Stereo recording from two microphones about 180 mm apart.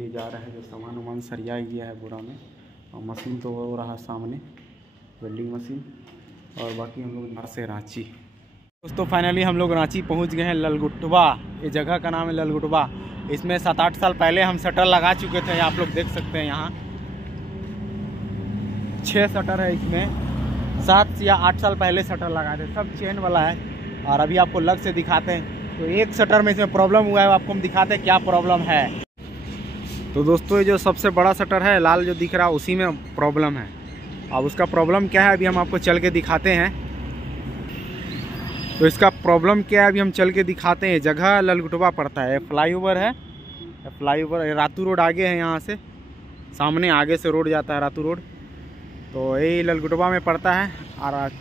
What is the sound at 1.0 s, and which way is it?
A man's voice, 5° right (ahead or behind).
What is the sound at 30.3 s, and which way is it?
Speech, centre (ahead or behind).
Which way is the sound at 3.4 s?
20° right (ahead or behind).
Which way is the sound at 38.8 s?
Centre (ahead or behind).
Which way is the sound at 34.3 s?
5° left (ahead or behind).